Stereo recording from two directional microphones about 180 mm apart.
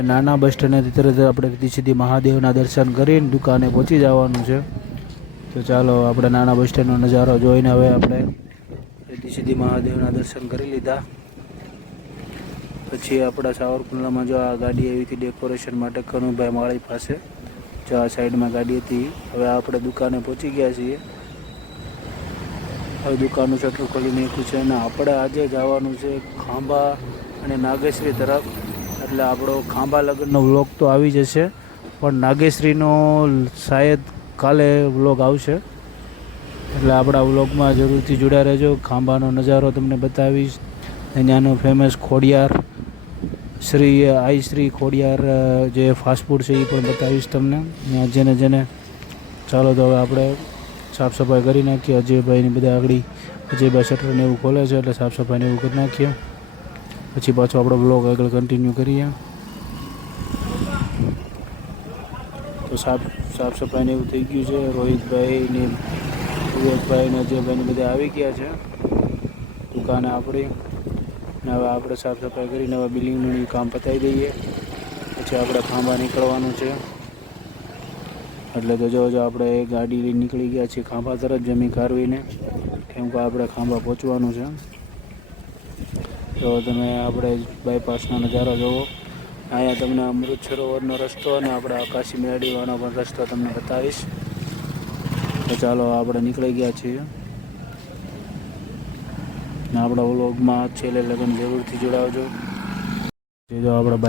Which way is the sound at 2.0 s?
50° left (ahead or behind).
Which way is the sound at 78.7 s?
35° left (ahead or behind).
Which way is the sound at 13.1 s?
50° left (ahead or behind).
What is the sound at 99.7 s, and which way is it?
Speech, 40° left (ahead or behind).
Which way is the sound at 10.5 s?
55° left (ahead or behind).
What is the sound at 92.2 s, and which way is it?
Speech, 55° left (ahead or behind).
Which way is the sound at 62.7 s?
35° left (ahead or behind).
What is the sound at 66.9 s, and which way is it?
Speech, 35° left (ahead or behind).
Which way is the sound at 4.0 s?
45° left (ahead or behind).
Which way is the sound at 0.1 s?
45° left (ahead or behind).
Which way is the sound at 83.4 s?
40° left (ahead or behind).